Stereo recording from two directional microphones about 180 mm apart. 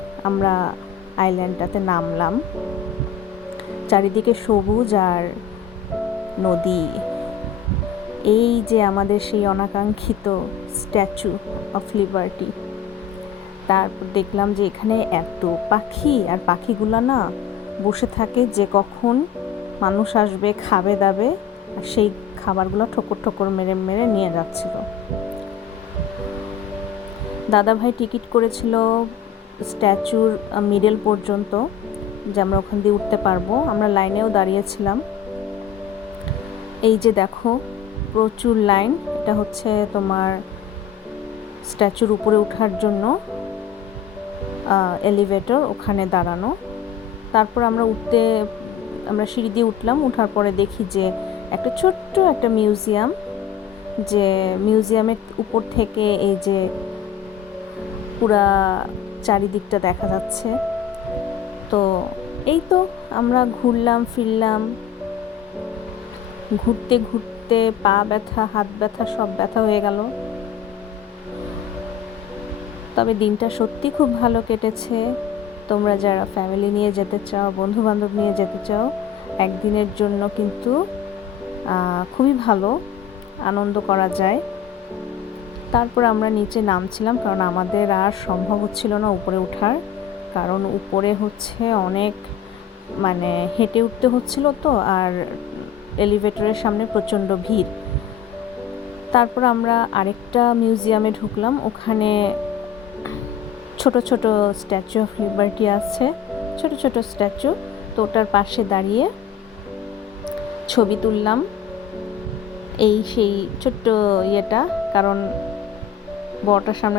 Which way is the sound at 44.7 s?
25° left (ahead or behind).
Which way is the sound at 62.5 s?
30° left (ahead or behind).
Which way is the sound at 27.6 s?
30° left (ahead or behind).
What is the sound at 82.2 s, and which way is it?
Speech, 30° left (ahead or behind).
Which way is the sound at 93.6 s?
25° left (ahead or behind).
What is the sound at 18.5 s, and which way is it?
A woman's voice, 40° left (ahead or behind).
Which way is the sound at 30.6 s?
30° left (ahead or behind).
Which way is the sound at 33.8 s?
25° left (ahead or behind).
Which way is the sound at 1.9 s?
30° left (ahead or behind).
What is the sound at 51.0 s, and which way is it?
Music, 25° left (ahead or behind).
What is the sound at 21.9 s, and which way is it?
Speech, 35° left (ahead or behind).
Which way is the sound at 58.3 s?
20° left (ahead or behind).